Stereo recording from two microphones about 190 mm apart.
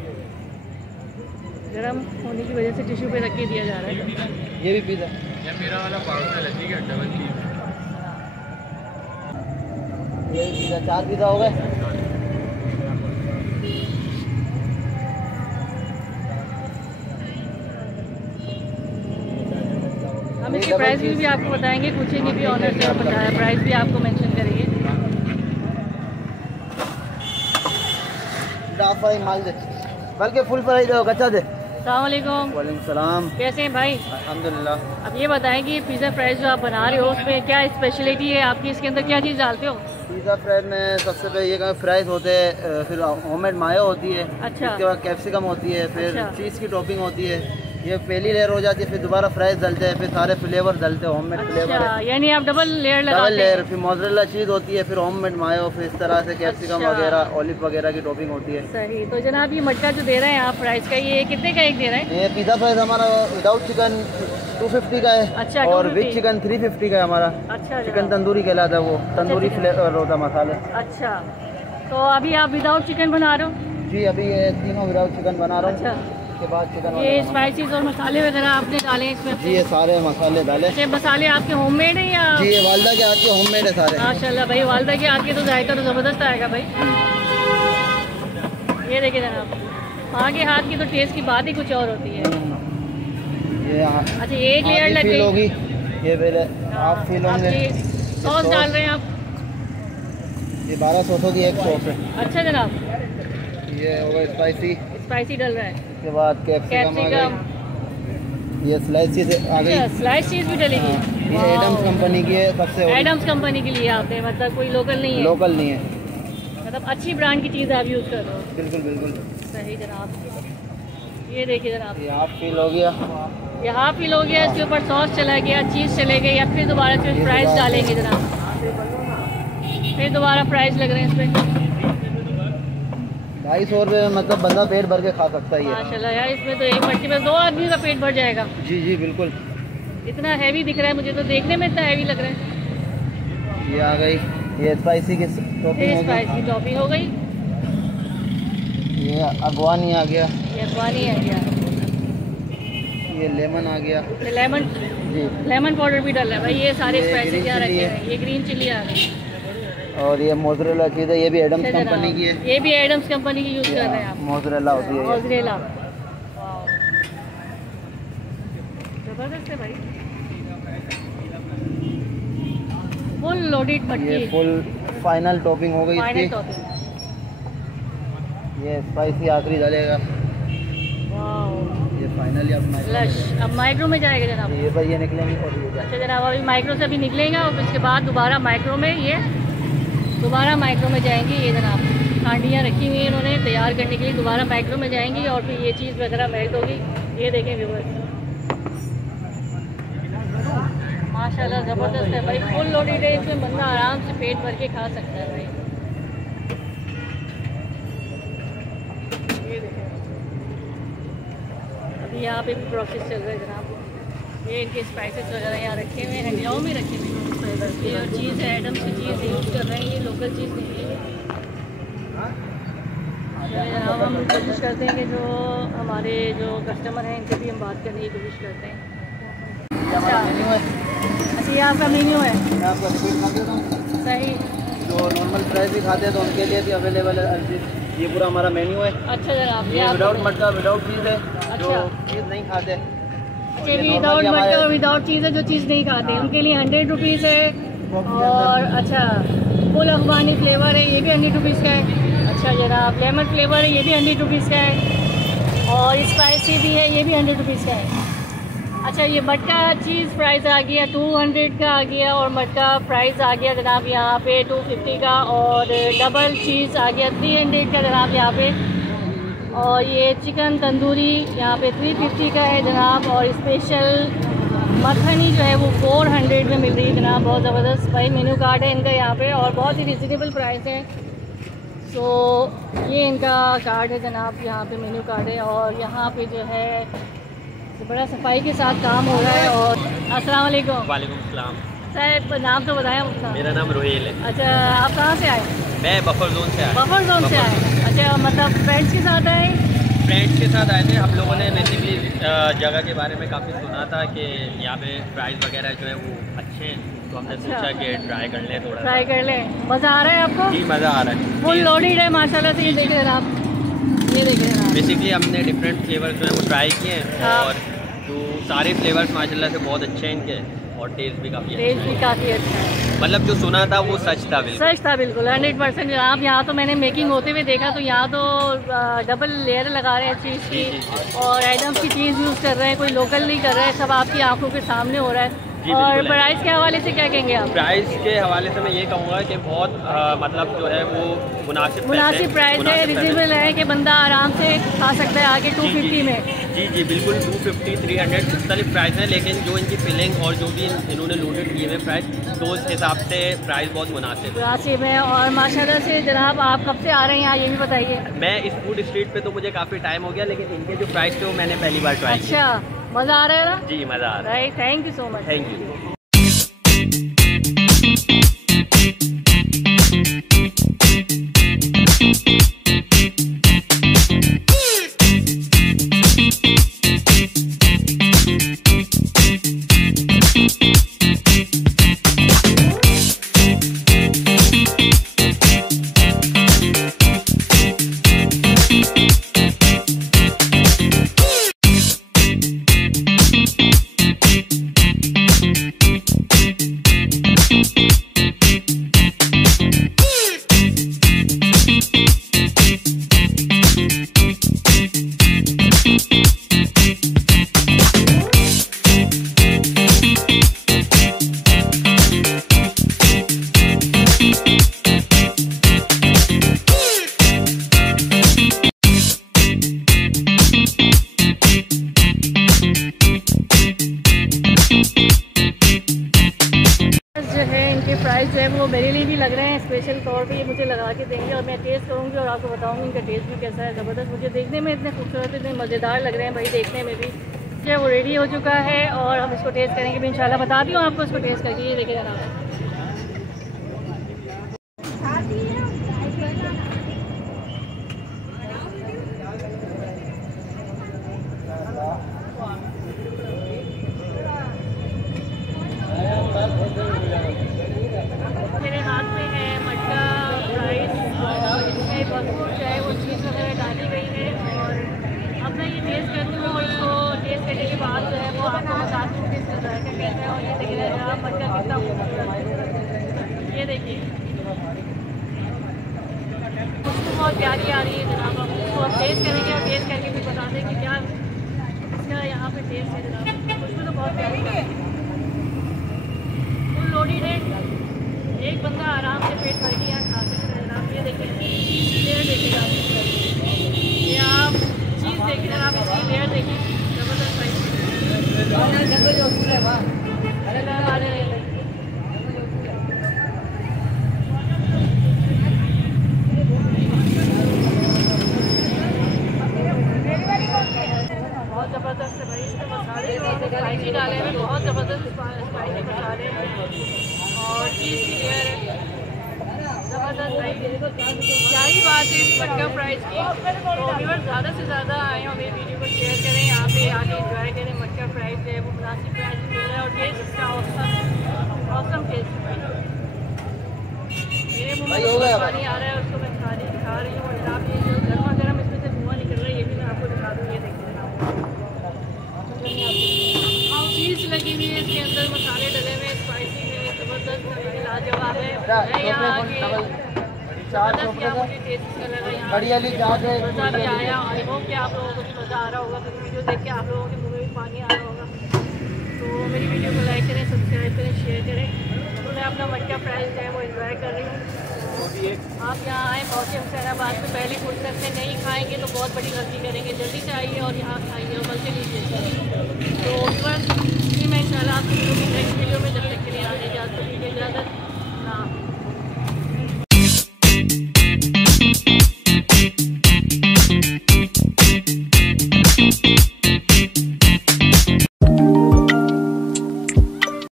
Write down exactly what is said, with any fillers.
गर्म होने की वजह से टिश्यू पे रख के दिया जा रहा है। ये भी पिज़्ज़ा ये मेरा वाला पार्सल है, ठीक है, डबल चीज। ये पिज़्ज़ा चार पिज़्ज़ा हो गए। हम इसके प्राइस भी, भी आपको बताएंगे, पूछेंगे भी ऑनर से, बताया प्राइस भी आपको मेंशन करेंगे। फ्राई माल दे, बल्कि फुल फ्राई दो, कच्चा दे। अस्सलाम वालेकुम। वालेकुम सलाम। कैसे हैं भाई? अल्हम्दुलिल्लाह। अब ये बताएं कि पिज़्ज़ा फ्राइज जो आप बना रहे हो उसमें क्या स्पेशलिटी है आपकी, इसके अंदर क्या चीज़ डालते हो? पिज़्ज़ा फ्राइज में सबसे पहले ये फ्राइज होते हैं, फिर होममेड मायो होती है, अच्छा, उसके बाद कैप्सिकम होती है, फिर अच्छा, चीज़ की टॉपिंग होती है। ये पहली लेयर हो जाती है, फिर दोबारा फ्राइज डालते हैं, फिर सारे फ्लेवर डालते हैं, होममेड फ्लेवर। यानी आप डबल लेयर लगाते हैं? Double layer. फिर मोज़रेला चीज़ होती है, फिर होममेड मायो, फिर इस तरह से कैप्सिकम वगैरह, ऑलिव वगैरह की टॉपिंग होती है। सही। तो जनाब ये मटका जो दे रहे हैं आप फ्राइज का, ये कितने का एक दे रहे हैं? ये पिज़्ज़ा फ्राइज हमारा विदाउट चिकन टू फिफ्टी का है, अच्छा, और विद चिकन थ्री फिफ्टी का है हमारा। अच्छा, चिकन तंदूरी कहलाता है, वो तंदूरी फ्लेवर होता है मसाले। अच्छा, तो अभी आप विदाउट चिकन बना रहे हो? जी, अभी ये तीनों विदाउट चिकन बना रहा हूँ। अच्छा, के बाद चिकन ये स्पाइसेस और मसाले वगैरह आपने डाले इसमें? जी, ये सारे मसाले डाले। ये मसाले आपके होममेड हैं या? जी, ये वालदा के हाथ के होममेड है सारे। माशाल्लाह भाई, वालदा के हाथ के तो जायका तो ज़बरदस्त आएगा भाई। ये देखिए जनाब, माँ के हाथ की तो टेस्ट की बात ही कुछ और होती है। ये अच्छा, एक लेयर लग गई होगी, ये पहले आप फील होंगे। सॉस डाल रहे हैं आप? ये बारह सौ की एक सॉस है। अच्छा जनाब, ये होगा स्पाइसी, स्पाइसी डल रहा है। उसके बाद कैप्सिकम, ये स्लाइस चीज़ आ गई। अच्छा, स्लाइस चीज़ भी डलेगी। ये एडम्स कंपनी की है, सबसे एडम्स कंपनी की लिए आपने, मतलब कोई लोकल नहीं है? लोकल नहीं है, मतलब अच्छी ब्रांड की चीज़ आप यूज़ कर रहे हो। बिल्कुल बिल्कुल सही जनाब। ये देखिए जनाब, ये हाफ फील हो गया, ये हाफ फील हो गया। इसके ऊपर सॉस चला गया, चीज़ चले गई, या फिर दोबारा से फ्राइज डालेंगे जनाब, फिर दोबारा फ्राइज लग रहे हैं इस पर। ढाई सौ रुपये में मतलब बंदा पेट भर के खा सकता है। माशाल्लाह यार, इसमें तो एक मटकी में दो आदमी का पेट भर जाएगा। जी जी बिल्कुल। इतना हैवी दिख रहा है मुझे, तो देखने में इतना हैवी लग रहा है। ये आ गई, ये स्पाइसी की टॉपिंग, स्पाइसी टॉपिंग हो गई। ये अगवानी आ गया, ये अगवानी आ गया। ये लेमन आ गया, ये लेमन, जी लेमन पाउडर भी डाला है भाई। ये सारे स्पाइसेस यहाँ रखे हैं। ये ग्रीन चिल्ली आ गई, और ये मोज़रेला चीज़ है, ये भी एडम्स कंपनी की है। ये भी एडम्स कंपनी की यूज़ कर रहे हैं आप? मोज़रेला होती है, मोज़रेला। जबरदस्त है भाई। फुल लोडेड पट्टी, ये फुल फाइनल टॉपिंग हो गई इसकी। ये स्पाइसी आखिरी डालेगा। ये फाइनली अब माइक्रो, अब माइक्रो में जाएगा जनाब। ये भाई ये निकलेंगे और ये अच्छा जनाब अभी माइक्रो से अभी निकलेंगे और उसके बाद दोबारा माइक्रो में, ये दोबारा माइक्रो में जाएंगी। ये जनाब हांडियाँ रखी हुई है इन्होंने तैयार करने के लिए, दोबारा माइक्रो में जाएंगी और फिर ये चीज़ वगैरह मेल्ट होगी। ये देखें व्यूअर्स, माशाल्लाह ज़बरदस्त है भाई। फुल लोडेड है, इसमें बंदा आराम से पेट भर के खा सकता है भाई। ये देखें अभी यहाँ पे भी प्रोसेस चल रहा है जनाब। ये इनके स्पाइसेस वगैरह यहाँ रखे हुए हैं, हंडियाओं में रखे हुए हैं। ये और चीज़ है, आइटम्स की चीज़ यूज़ कर रहे हैं, ये लोकल चीज़ नहीं है। अब हम कोशिश करते हैं कि जो हमारे जो कस्टमर हैं इनसे भी हम बात करने की कोशिश करते हैं। अच्छा अच्छा ये आपका मेन्यू है, मैं आपको रिपीट कर देता हूँ। सही, जो नॉर्मल प्राइस भी खाते हैं तो उनके लिए भी अवेलेबल है हर चीज़। ये पूरा हमारा मेन्यू है। अच्छा जनाब, ये विदाउट मटका विदाउट चीज़ है। अच्छा, जो चीज़ नहीं खाते। अच्छा, विदाउट मटका और विदाउट चीज़ है, जो चीज़ नहीं खाते उनके लिए हंड्रेड रुपीज़ है। और अच्छा फुल अफगानी फ्लेवर है, ये भी हंड्रेड रुपीज़ का है। अच्छा जनाब लेमन फ्लेवर है, ये भी हंड्रेड रुपीज़ का है। और स्पाइसी भी है, ये भी हंड्रेड रुपीज़ का है। अच्छा ये मटका चीज़ प्राइस आ गया टू हंड्रेड का आ गया, और मटका प्राइस आ गया जनाब यहाँ पे टू फिफ्टी का, और डबल चीज़ आ गया थ्री हंड्रेड का जनाब यहाँ पे। और ये चिकन तंदूरी यहाँ पे थ्री फिफ्टी का है जनाब, और स्पेशल मखनी जो है वो फोर हंड्रेड में मिल रही है जनाब। बहुत ज़बरदस्त भाई मेन्यू कार्ड है इनका यहाँ पे, और बहुत ही रिजनेबल प्राइस है। तो ये इनका कार्ड है जनाब, यहाँ पे मेन्यू कार्ड है। और यहाँ पे जो है तो बड़ा सफाई के साथ काम हो रहा है। और अस्सलाम वालेकुम। वालेकुम सलाम। साहब नाम तो बताएं अपना। मेरा नाम रोहेल है। अच्छा आप कहाँ से आए? मैं बफर जोन से आया। बफर जोन से आए, अच्छा मतलब फ्रेंड्स के साथ आए? फ्रेंड्स के साथ आए थे। हम लोगों ने बेसिकली जगह के बारे में काफ़ी सुना था कि यहाँ पे प्राइस वगैरह जो है वो अच्छे हैं। तो हमने सोचा कि ट्राई कर ले थोड़ा ट्राई कर ले। मज़ा आ रहा है आपको? जी मज़ा आ रहा है, फुल लोडेड है माशाल्लाह से। ये देख रहे हैं आप, ये देख रहे हैं। बेसिकली हमने डिफरेंट फ्लेवर जो है वो ट्राई किए हैं और तो सारे फ्लेवर्स माशाल्लाह से बहुत अच्छे हैं इनके और टेस्ट भी काफ़ी टेस्ट अच्छा भी काफ़ी अच्छा है। मतलब जो सुना था वो सच था, बिल्कुल सच था, बिल्कुल हंड्रेड परसेंट। आप यहाँ तो मैंने मेकिंग होते हुए देखा तो यहाँ तो डबल लेयर लगा रहे हैं चीज़ की और आइटम्स की चीज़ यूज़ कर रहे हैं, कोई लोकल नहीं कर रहे हैं, सब आपकी आंखों के सामने हो रहा है। और प्राइस के हवाले से क्या कहेंगे आप? प्राइस के हवाले से मैं ये कहूँगा कि बहुत आ, मतलब जो है वो मुनासिब मुनासिब प्राइस है, रिजनेबल है कि बंदा आराम से खा सकता है आगे टू फिफ्टी में। जी जी बिल्कुल, टू फिफ्टी थ्री हंड्रेड मुख्तलिफ प्राइस है, लेकिन जो इनकी फिलिंग और जो भी इन्होंने लोडेड किए हुए प्राइस तो उस हिसाब से प्राइस बहुत मुनासिब मुनासिब है। और माशाल्लाह से जनाब आप कब से आ रहे हैं यहाँ ये भी बताइए? मैं इस फूड स्ट्रीट पे तो मुझे काफ़ी टाइम हो गया, लेकिन इनके जो प्राइस थे वो मैंने पहली बार ट्राई किया। अच्छा, मज़ा आ रहा है ना? जी मज़ा आ रहा है। Thank you so much. Thank you. Price जो है वो मेरे लिए भी लग रहे हैं स्पेशल तौर पे, ये मुझे लगा के देंगे और मैं टेस्ट करूँगी और आपको बताऊँगी इनका टेस्ट भी कैसा है। ज़बरदस्त, मुझे देखने में इतने खूबसूरत इतने मज़ेदार लग रहे हैं भाई, देखने में भी जो है वो रेडी हो चुका है और हम इसको टेस्ट करेंगे भी इंशाल्लाह। बता दी हूँ आपको इसको टेस्ट करके, ये देखे जनाब। मेरे हाथ में है मटका राइस और इसमें भरपूर जो है वो चीज़ वगैरह डाली गई है और अब मैं ये टेस्ट करती हूँ और इसको टेस्ट करने के बाद जो है वो आपको बताती हूँ किस तरह का कैसा है। और ये देखिए जनाब मटका कितना खूबसूरत है, ये देखिए खुशबू बहुत प्यारी आ रही है जनाब। हम इसको टेस्ट करेंगे और टेस्ट करके भी बता दें कि क्या इसका यहाँ पे टेस्ट है जनाब। खुशबू तो बहुत प्यारी है, फुल लोडेड है, एक बंदा आराम से पेट भर के यहाँ खा सकता है जनाब। ये देखें लेयर देखेगा, ये आप चीज़ देखें जनाब, इसकी लेयर देखें ज़बरदस्त भाई। बहुत ज़बरदस्त है भाई, इसमें मसाले स्पाइसी डाले हुए, बहुत ज़बरदस्त स्पाइसी मसाले हैं और चीज़ की लेयर है ज़बरदस्त भाई। क्या ही बात है इस मटका प्राइस की। तो व्यूअर्स ज़्यादा से ज़्यादा आए और मेरी वीडियो को शेयर करें, यहाँ पे आके एंजॉय करें। मटका प्राइस है वो मुनासिब प्राइस में मिल रहा है और टेस्ट इसका औसम औसम टेस्ट है भाई। मेरे मुँह में पानी आ रहा है, उसको मैं खा रही खा रही हूँ और जनाब ये जो गर्मा गर्म इसमें से धुआं निकल रहा है ये भी मैं आपको दिखा दूँ। ये देखिए चीज़ लगी हुई है, इसके अंदर मसाले डले हुए, स्पाइसी है, ज़बरदस्त लाजवाब है। मैं यहाँ आके ज़बरदस्त क्या मुझे टेस्ट इसका लगा, यहाँ मज़ा भी आया। आई होप कि आप लोगों को भी मज़ा आ रहा होगा, क्योंकि वीडियो देख के आप लोगों के मुँह में भी पानी आ रहा होगा। तो मेरी वीडियो को लाइक करें, सब्सक्राइब करें, शेयर करें। तो मैं अपना मटका प्राइस है वो एंजॉय कर रही हूँ। आप यहाँ आएँ मौके हुसैनाबाद में, पहली फुर्सत में नहीं खाएँगे तो बहुत बड़ी गलती करेंगे। जल्दी से आइए और यहाँ खाइए और मज़े लीजिए। तो बस जी मैं इंशाल्लाह आपको नेक्स्ट वीडियो में जब तक के लिए आने इजाज़त दीजिए, इजाज़त ना।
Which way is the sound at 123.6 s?
5° left (ahead or behind).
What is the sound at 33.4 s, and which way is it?
Speech, 5° left (ahead or behind).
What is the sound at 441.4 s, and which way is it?
Speech, 25° left (ahead or behind).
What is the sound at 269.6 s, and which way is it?
Speech, 10° left (ahead or behind).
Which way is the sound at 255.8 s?
10° left (ahead or behind).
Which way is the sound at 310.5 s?
10° right (ahead or behind).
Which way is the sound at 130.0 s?
5° left (ahead or behind).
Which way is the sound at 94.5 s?
5° left (ahead or behind).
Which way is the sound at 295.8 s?
Centre (ahead or behind).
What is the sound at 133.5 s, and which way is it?
Speech, 45° right (ahead or behind).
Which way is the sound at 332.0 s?
10° left (ahead or behind).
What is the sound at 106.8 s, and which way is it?
Speech, 55° right (ahead or behind).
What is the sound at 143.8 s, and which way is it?
Speech, 55° right (ahead or behind).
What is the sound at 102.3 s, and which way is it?
Speech, centre (ahead or behind).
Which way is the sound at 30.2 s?
Centre (ahead or behind).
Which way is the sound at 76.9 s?
5° left (ahead or behind).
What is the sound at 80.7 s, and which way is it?
Speech, 5° left (ahead or behind).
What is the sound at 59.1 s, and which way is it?
Speech, 15° left (ahead or behind).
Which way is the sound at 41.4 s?
5° right (ahead or behind).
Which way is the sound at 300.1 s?
Centre (ahead or behind).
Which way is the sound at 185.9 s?
10° left (ahead or behind).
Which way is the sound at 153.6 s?
60° right (ahead or behind).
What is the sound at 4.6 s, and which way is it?
Speech, 35° right (ahead or behind).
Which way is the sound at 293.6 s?
Centre (ahead or behind).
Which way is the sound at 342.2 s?
10° left (ahead or behind).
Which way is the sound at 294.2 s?
15° left (ahead or behind).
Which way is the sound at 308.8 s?
15° left (ahead or behind).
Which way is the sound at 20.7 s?
5° left (ahead or behind).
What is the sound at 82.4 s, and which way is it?
Speech, 55° right (ahead or behind).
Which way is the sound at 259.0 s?
15° left (ahead or behind).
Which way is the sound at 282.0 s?
20° left (ahead or behind).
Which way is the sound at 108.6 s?
30° right (ahead or behind).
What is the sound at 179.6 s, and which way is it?
Speech, 60° right (ahead or behind).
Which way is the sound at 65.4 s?
10° left (ahead or behind).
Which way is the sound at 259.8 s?
10° left (ahead or behind).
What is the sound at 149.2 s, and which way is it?
Speech, 10° left (ahead or behind).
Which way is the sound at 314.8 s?
5° left (ahead or behind).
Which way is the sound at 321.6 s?
10° left (ahead or behind).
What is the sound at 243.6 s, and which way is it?
Speech, 15° left (ahead or behind).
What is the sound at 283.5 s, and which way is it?
Speech, 20° left (ahead or behind).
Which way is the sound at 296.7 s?
10° left (ahead or behind).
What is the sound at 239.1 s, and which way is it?
Speech, 25° left (ahead or behind).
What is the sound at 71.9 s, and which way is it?
Speech, 10° left (ahead or behind).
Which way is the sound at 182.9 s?
5° left (ahead or behind).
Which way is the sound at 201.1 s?
5° left (ahead or behind).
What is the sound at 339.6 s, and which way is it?
Speech, 5° right (ahead or behind).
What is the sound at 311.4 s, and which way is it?
Speech, 10° left (ahead or behind).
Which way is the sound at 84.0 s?
5° left (ahead or behind).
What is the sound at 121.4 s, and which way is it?
Speech, 5° left (ahead or behind).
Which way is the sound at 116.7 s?
5° left (ahead or behind).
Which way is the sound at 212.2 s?
5° left (ahead or behind).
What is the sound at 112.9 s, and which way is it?
Speech, centre (ahead or behind).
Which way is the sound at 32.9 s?
15° right (ahead or behind).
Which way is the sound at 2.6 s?
5° left (ahead or behind).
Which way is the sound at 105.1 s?
5° left (ahead or behind).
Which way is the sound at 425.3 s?
Centre (ahead or behind).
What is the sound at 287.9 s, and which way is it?
Speech, 20° left (ahead or behind).